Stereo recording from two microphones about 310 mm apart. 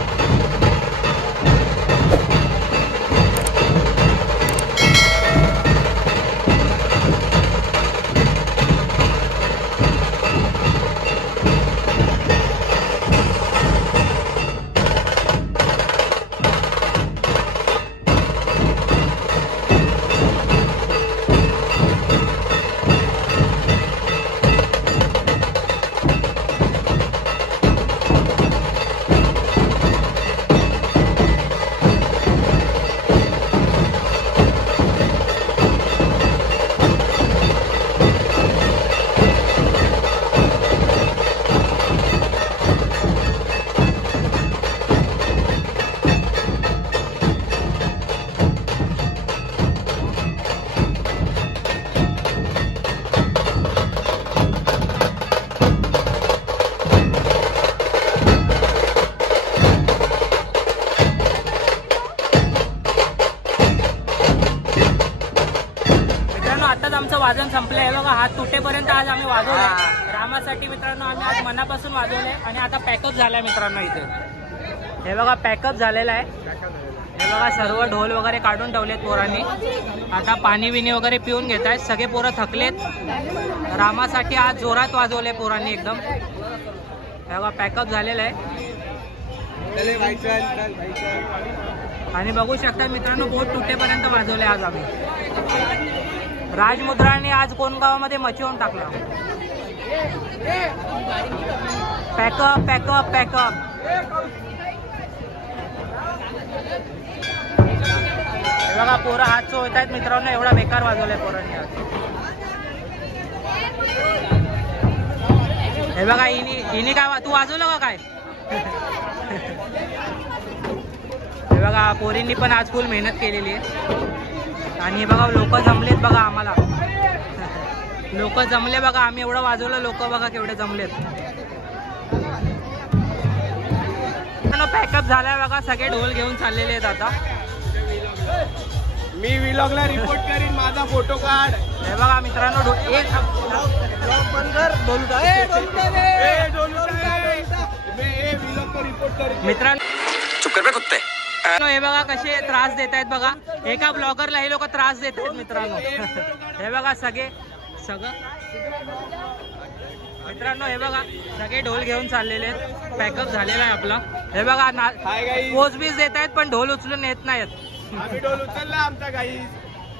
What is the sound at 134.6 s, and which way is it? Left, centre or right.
Speech, centre.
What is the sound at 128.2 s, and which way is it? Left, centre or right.
Speech, centre.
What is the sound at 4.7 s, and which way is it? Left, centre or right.
Train, centre.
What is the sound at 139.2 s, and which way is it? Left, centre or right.
Speech, centre.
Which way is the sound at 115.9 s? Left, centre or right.
Centre.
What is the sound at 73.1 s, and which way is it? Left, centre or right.
Speech, left.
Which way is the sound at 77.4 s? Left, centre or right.
Centre.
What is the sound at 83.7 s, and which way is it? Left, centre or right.
Speech, centre.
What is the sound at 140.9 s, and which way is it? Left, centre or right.
Speech, centre.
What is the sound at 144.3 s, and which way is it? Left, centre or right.
Speech, centre.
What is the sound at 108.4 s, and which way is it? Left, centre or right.
Speech, centre.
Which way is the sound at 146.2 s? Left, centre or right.
Centre.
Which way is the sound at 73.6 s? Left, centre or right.
Centre.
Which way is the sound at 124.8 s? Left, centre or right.
Centre.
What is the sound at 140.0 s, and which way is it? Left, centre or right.
Speech, left.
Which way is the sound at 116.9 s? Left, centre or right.
Centre.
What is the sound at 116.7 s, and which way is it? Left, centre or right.
Speech, left.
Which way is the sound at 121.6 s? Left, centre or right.
Centre.